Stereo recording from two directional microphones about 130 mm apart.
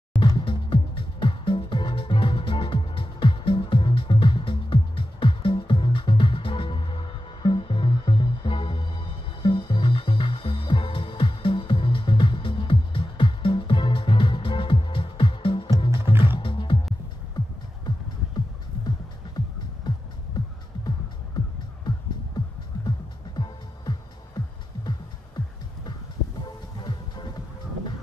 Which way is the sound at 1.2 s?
40° left (ahead or behind).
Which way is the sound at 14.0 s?
40° left (ahead or behind).